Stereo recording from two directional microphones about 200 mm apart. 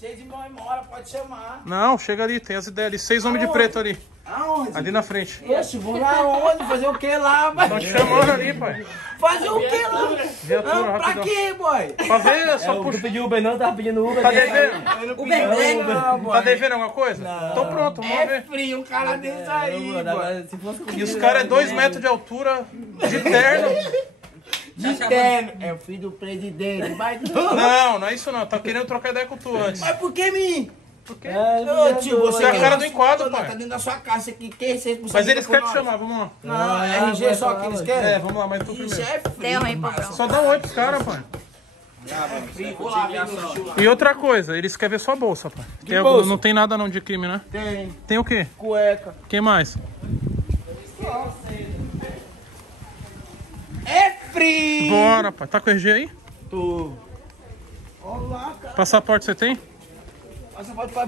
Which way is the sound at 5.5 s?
Centre (ahead or behind).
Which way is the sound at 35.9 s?
20° left (ahead or behind).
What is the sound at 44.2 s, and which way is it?
Speech, 5° right (ahead or behind).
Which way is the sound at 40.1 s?
15° left (ahead or behind).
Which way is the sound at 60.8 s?
5° right (ahead or behind).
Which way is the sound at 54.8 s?
20° right (ahead or behind).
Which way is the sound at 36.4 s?
Centre (ahead or behind).